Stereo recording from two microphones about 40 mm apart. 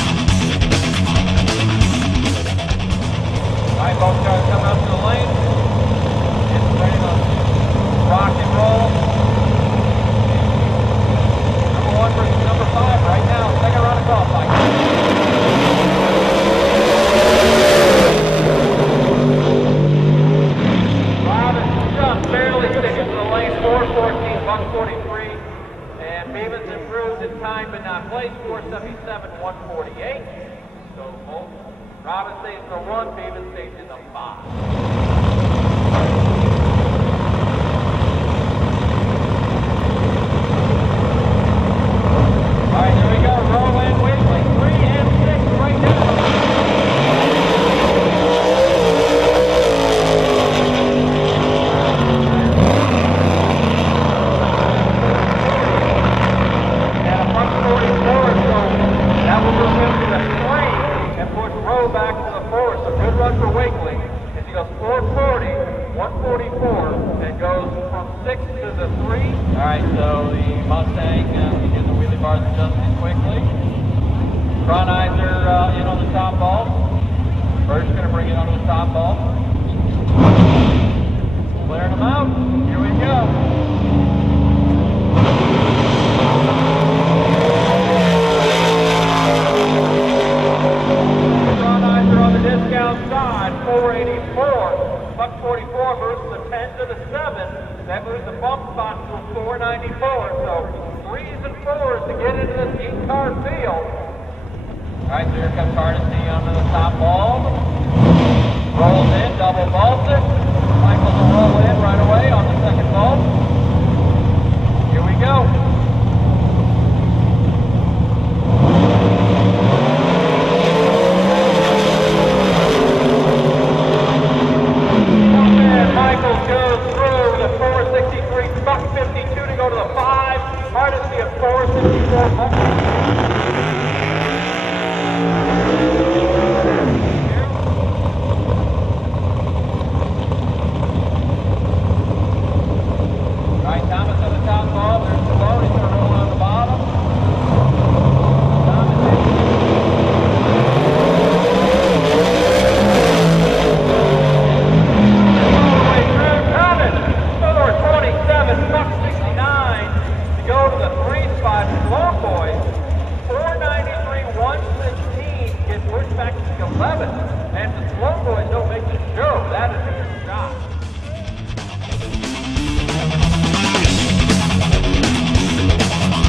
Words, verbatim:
Alright, both cars come out to the lane. It's ready to rock and roll. Number one versus number five right now. Second round of qualifying. Barely sticking to the lane, four fourteen, one forty-three, and Beavens improved in time but not place, four seventy-seven, one forty-eight. So Robin stays in the one, Beavens stays in the five. All right, here we go, Roland Wiggly, three and six right now. Back to the four, so good run for Wakely as he goes four forty, one forty-four, and goes from six to the three. All right, so the Mustang uh, getting the wheelie bars adjusted quickly. Front eyes are uh, in on the top ball. Bird's going to bring it onto the top ball. Clearing them out. Here we go. Discount side, four eighty-four, buck forty-four moves the ten to the seven, that moves the bump spot to a four ninety-four, so threes and fours to get into this eight-car field. Alright, so here comes Hardesty onto the top ball, rolls in, double vaults it, Michael will roll in right away on the second vault. Here we go. fifty-two to go to the five. Hardesty at four sixty-four. Right, Thomas on the top ball. There's Stallone. He's going to roll on the bottom. Thomas buck sixty-nine to go to the three spot. Long boys, four ninety-three, one fifteen get pushed back to the eleven. And the slow boys don't make the show. That is a good shot.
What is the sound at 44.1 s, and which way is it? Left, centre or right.
Vehicle, centre.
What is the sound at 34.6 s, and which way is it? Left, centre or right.
Vehicle, centre.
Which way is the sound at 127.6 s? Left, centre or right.
Left.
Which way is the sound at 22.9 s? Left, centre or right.
Centre.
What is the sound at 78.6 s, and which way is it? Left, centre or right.
Speech, centre.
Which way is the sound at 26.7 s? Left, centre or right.
Left.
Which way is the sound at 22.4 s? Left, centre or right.
Centre.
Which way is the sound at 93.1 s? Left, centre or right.
Centre.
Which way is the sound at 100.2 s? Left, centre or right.
Left.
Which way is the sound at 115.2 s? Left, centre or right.
Centre.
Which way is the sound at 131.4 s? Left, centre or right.
Left.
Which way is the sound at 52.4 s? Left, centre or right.
Centre.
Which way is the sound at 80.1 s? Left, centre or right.
Centre.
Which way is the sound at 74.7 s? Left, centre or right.
Centre.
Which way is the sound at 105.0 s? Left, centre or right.
Centre.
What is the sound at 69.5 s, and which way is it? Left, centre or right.
Speech, centre.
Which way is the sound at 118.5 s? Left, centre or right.
Centre.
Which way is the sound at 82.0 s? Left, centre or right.
Centre.